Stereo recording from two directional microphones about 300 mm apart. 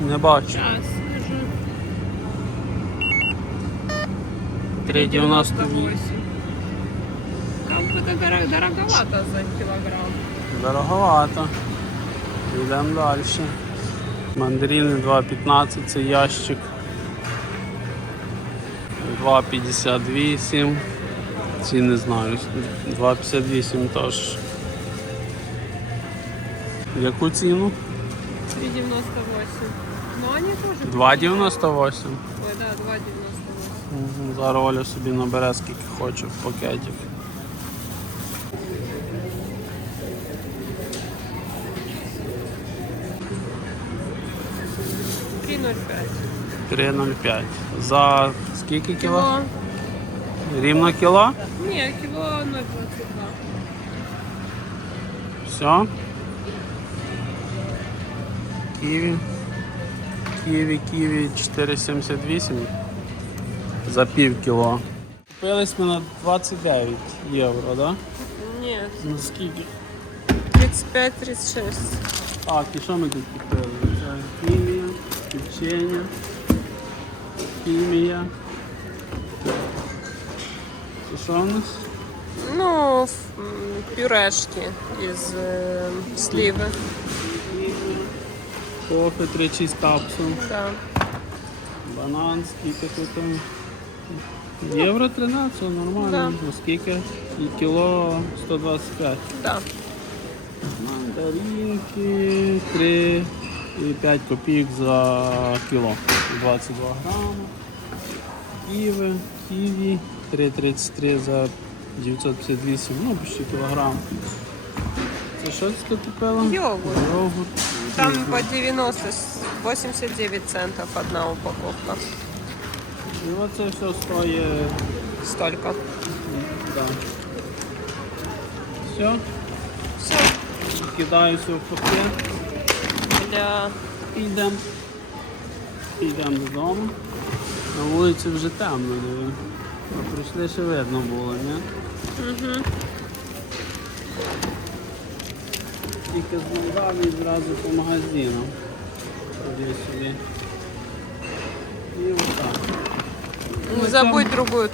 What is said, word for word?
Не бачу. Зараз, скажу. три девяносто восемь. Как бы это дорог, дороговато за килограмм. Дороговато. Йдемо далі. Мандарини два п'ятнадцять, це ящик. два п'ятдесят вісім. Ці не знаю. два п'ятдесят вісім теж. Яку ціну? три девяносто восемь. Ну они тоже. два девяносто восемь. Ой, да, два девяносто восемь. Зараз Оля собі набере скільки хоче в пакетик. три ноль п'ять. три ноль п'ять. За скільки кіло? Кіло. Рівно кіло? Ні, кіло ноль двадцять два. Все? Ківі. Ківі, ківі чотири сімдесят вісім. За пів кіло. Купились ми на двадцять дев'ять євро, да? Ні. Ну скільки? тридцять п'ять тридцять шість. Так, і що ми тут купили? Хімія, печення, хімія. І що у нас? Ну, пюрешки із е, сливи. Кофе тридцять капсул. Да. Банан, скільки тут? Євро тринадцять, нормально. Да. Скільки? І кіло сто двадцять п'ять. Да. Мандаринки три і п'ять копійок за кіло. двадцять два грами. Киви, ківі три тридцять три за дев'ятсот п'ятдесят вісім, ну почти кілограм. Це що ти купила? Йогурт. Йогурт. Там по девяносто, восемьдесят девять центов одна упаковка. І оце все стоїть столько. Да. Все? Все. Кидаюся в пакет. Для... Підемо. Підемо додому. На вулиці вже темно. А прийшли, ще видно було, ні? Угу. Тільки з Молдавії зразу по магазинам. Туди-сюди. І отак. Не забудь другую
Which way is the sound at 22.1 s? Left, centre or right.
Centre.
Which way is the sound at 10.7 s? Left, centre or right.
Centre.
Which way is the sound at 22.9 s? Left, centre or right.
Centre.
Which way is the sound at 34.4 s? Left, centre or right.
Centre.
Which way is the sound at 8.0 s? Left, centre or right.
Left.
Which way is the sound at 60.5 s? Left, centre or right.
Centre.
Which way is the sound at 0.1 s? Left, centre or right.
Centre.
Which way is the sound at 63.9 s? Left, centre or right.
Centre.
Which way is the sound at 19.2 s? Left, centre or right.
Centre.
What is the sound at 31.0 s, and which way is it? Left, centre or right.
Speech, centre.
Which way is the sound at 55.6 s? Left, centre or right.
Centre.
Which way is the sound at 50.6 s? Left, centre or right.
Centre.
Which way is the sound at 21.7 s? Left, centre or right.
Centre.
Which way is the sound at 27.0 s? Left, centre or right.
Centre.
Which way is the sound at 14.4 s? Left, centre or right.
Centre.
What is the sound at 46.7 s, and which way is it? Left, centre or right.
Speech, centre.